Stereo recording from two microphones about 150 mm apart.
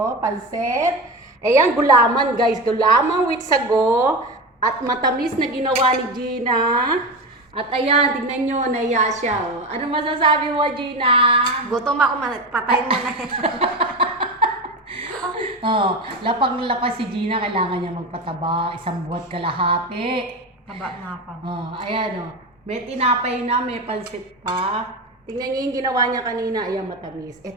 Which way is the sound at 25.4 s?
25° right (ahead or behind).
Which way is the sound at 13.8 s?
35° right (ahead or behind).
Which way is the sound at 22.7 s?
45° right (ahead or behind).